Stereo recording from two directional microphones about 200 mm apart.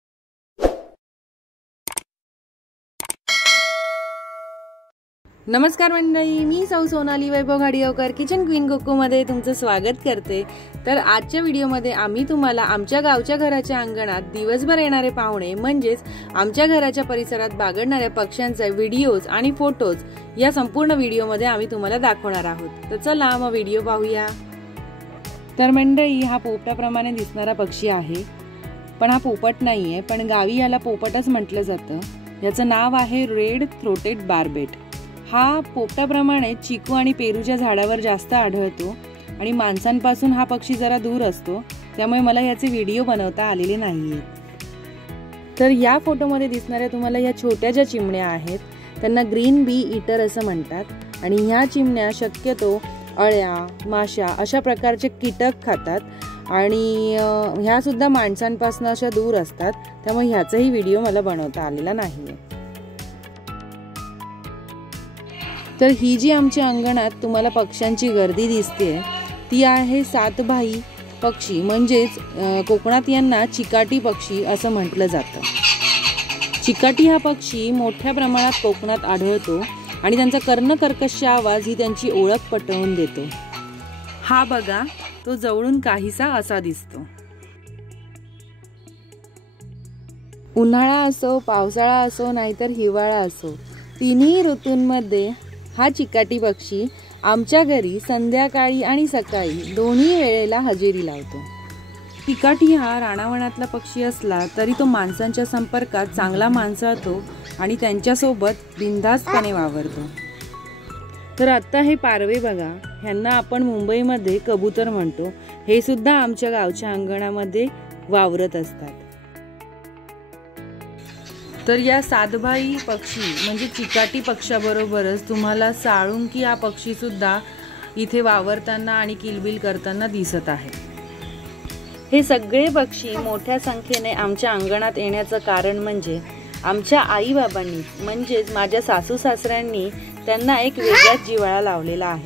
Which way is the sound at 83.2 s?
55° left (ahead or behind).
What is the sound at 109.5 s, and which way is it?
A woman's voice, 25° left (ahead or behind).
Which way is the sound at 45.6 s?
20° left (ahead or behind).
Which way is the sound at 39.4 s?
30° left (ahead or behind).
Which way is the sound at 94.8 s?
20° left (ahead or behind).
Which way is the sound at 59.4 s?
35° left (ahead or behind).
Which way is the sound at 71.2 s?
25° left (ahead or behind).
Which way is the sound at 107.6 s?
25° left (ahead or behind).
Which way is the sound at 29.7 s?
35° left (ahead or behind).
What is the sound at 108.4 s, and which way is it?
Speech, centre (ahead or behind).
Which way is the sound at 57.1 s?
20° left (ahead or behind).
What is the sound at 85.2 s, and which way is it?
Speech, 30° left (ahead or behind).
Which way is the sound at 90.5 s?
20° left (ahead or behind).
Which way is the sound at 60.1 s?
25° left (ahead or behind).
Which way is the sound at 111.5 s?
35° left (ahead or behind).